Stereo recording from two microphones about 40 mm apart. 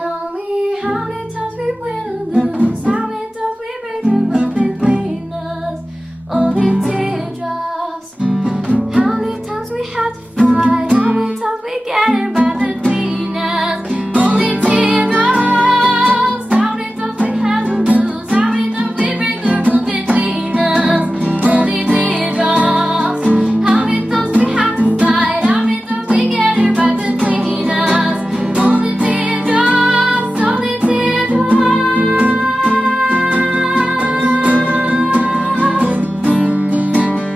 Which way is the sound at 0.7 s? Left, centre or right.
Centre.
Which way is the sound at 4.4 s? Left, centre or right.
Right.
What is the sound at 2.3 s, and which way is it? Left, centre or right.
Music, right.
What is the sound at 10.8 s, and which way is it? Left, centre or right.
Music, right.